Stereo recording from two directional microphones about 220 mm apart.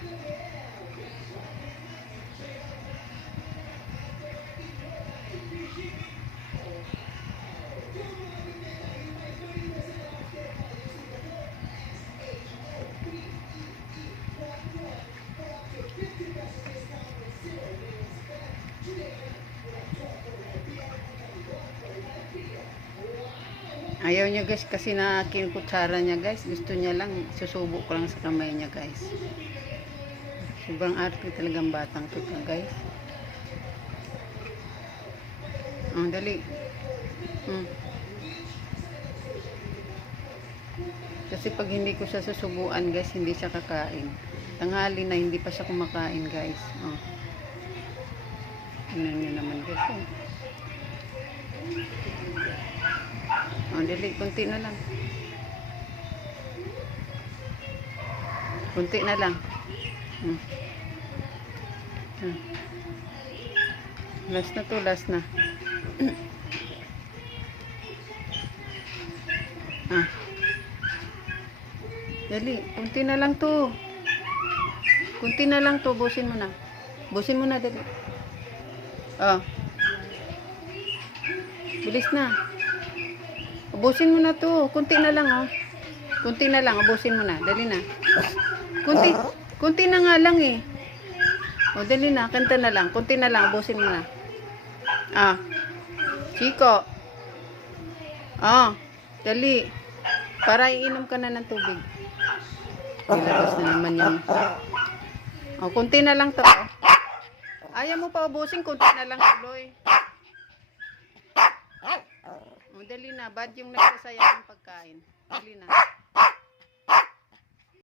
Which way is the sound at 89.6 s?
5° left (ahead or behind).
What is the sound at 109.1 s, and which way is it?
Speech, 25° left (ahead or behind).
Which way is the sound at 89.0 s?
20° left (ahead or behind).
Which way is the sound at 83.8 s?
10° left (ahead or behind).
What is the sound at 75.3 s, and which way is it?
Speech, 5° left (ahead or behind).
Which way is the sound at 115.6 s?
15° left (ahead or behind).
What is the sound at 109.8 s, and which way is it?
Dog, 30° left (ahead or behind).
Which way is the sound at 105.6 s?
10° left (ahead or behind).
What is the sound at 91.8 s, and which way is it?
Speech, 10° left (ahead or behind).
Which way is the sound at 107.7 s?
5° left (ahead or behind).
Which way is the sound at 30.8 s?
5° left (ahead or behind).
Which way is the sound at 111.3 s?
25° left (ahead or behind).